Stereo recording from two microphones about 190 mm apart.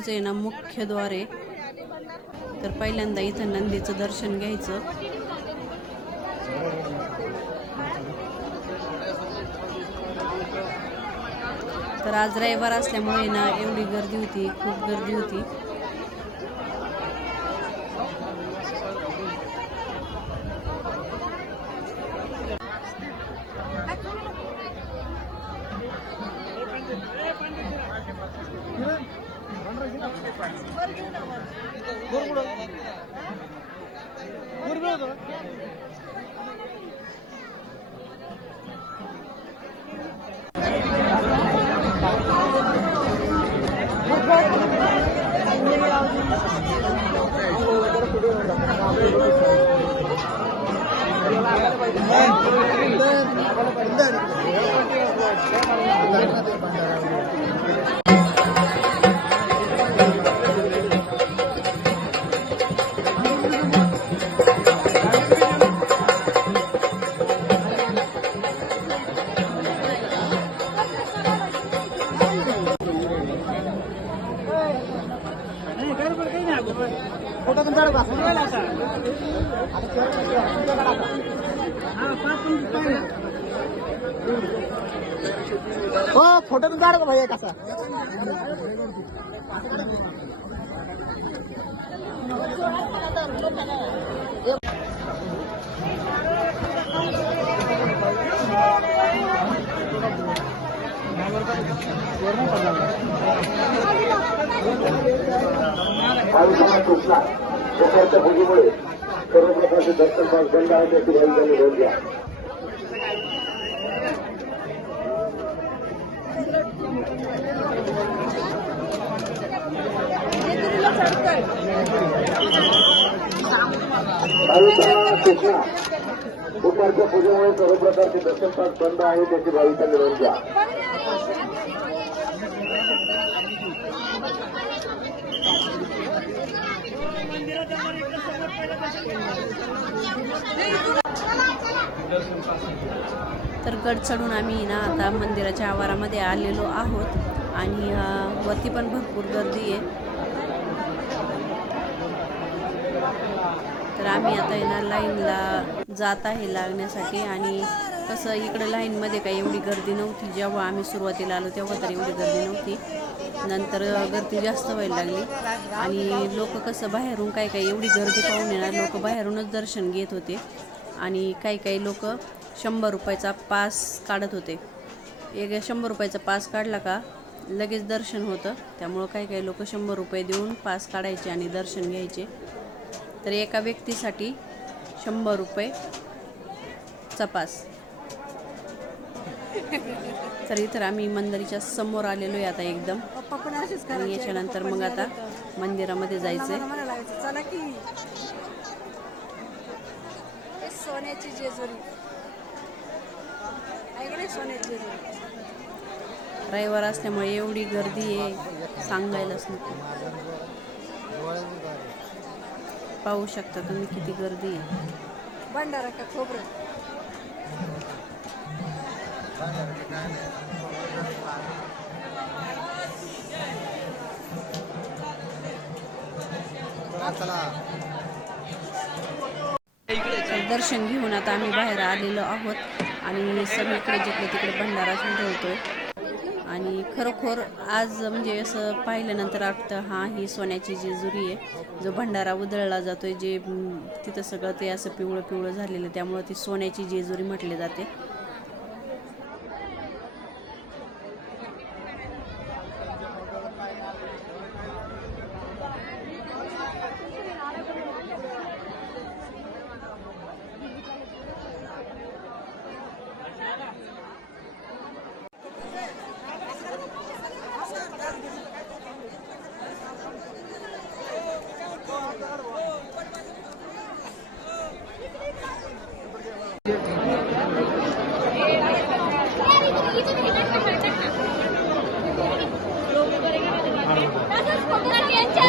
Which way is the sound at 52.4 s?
Centre (ahead or behind).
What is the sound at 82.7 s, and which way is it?
Speech, 10° right (ahead or behind).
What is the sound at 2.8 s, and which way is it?
Speech, centre (ahead or behind).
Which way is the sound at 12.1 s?
Centre (ahead or behind).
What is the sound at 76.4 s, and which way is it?
Chatter, 10° left (ahead or behind).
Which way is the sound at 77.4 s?
10° left (ahead or behind).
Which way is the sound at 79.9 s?
10° right (ahead or behind).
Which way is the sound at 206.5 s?
Centre (ahead or behind).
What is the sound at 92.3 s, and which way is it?
Chatter, 25° right (ahead or behind).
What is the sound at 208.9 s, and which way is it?
A woman's voice, centre (ahead or behind).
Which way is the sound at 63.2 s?
10° right (ahead or behind).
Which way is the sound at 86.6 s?
10° left (ahead or behind).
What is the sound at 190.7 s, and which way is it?
A woman's voice, centre (ahead or behind).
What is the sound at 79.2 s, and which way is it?
Speech, 25° left (ahead or behind).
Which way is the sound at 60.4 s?
10° right (ahead or behind).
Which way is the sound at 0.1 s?
Centre (ahead or behind).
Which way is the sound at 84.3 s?
10° left (ahead or behind).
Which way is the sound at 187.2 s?
5° left (ahead or behind).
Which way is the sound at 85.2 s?
10° right (ahead or behind).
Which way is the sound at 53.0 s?
25° right (ahead or behind).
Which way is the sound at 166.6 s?
Centre (ahead or behind).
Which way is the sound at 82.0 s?
10° right (ahead or behind).